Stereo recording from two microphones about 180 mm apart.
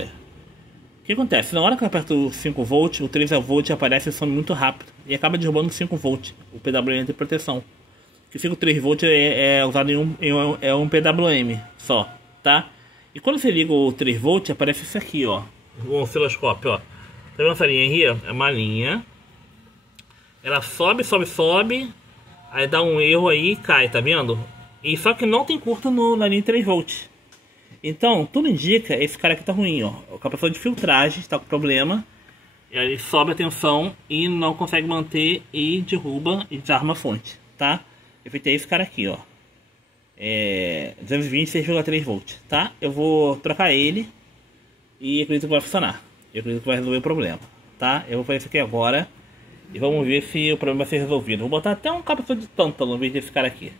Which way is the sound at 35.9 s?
5° right (ahead or behind).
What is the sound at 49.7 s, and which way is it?
Speech, 5° right (ahead or behind).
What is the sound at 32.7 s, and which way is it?
Speech, 5° right (ahead or behind).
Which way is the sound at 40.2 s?
15° right (ahead or behind).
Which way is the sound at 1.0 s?
25° right (ahead or behind).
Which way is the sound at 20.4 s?
5° right (ahead or behind).